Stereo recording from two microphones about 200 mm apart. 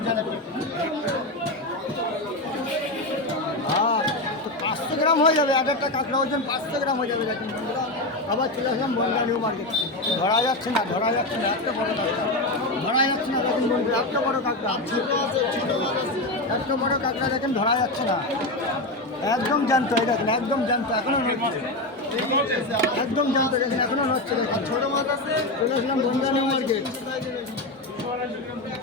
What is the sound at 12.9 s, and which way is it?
Speech, 25° left (ahead or behind).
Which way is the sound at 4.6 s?
25° left (ahead or behind).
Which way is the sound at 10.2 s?
20° left (ahead or behind).